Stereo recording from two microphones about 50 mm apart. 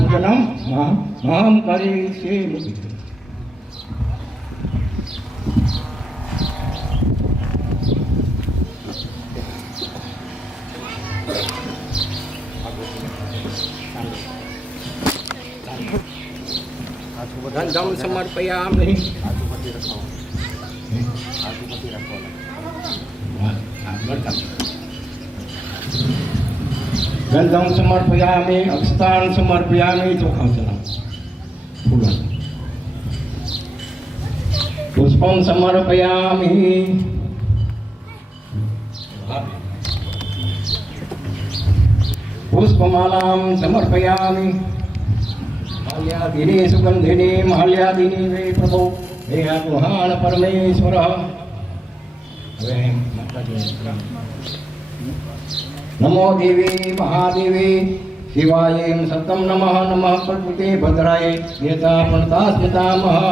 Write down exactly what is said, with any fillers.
नाम नाम करे से धन समर्पयामि गंधम समर्पयामि अक्षतान समर्पयामि चोखा चला फूल पुष्पम समर्पयामि पुष्पमालां समर्पयामि माल्यादिनी सुगंधिनी माल्यादिनी वे प्रभो हे आत्मान परमेश्वर वे माता जी नमो देवी महादेवी शिवाय सतम नमः नमः प्रकृते भद्राय यथा प्रणता स्मिता महा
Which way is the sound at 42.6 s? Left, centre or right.
Centre.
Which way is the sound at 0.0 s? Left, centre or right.
Centre.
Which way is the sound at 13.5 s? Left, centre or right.
Centre.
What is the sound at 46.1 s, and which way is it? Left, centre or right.
Speech, centre.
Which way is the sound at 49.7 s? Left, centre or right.
Centre.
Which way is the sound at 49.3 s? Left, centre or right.
Right.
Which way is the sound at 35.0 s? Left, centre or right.
Centre.